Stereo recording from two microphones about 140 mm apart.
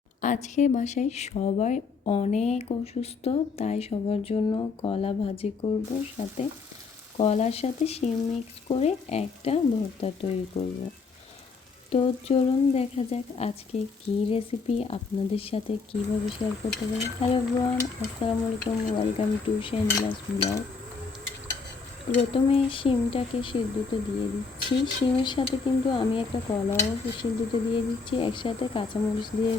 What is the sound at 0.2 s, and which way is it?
Speech, 60° left (ahead or behind).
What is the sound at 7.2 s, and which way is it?
Speech, 50° left (ahead or behind).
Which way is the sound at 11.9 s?
45° left (ahead or behind).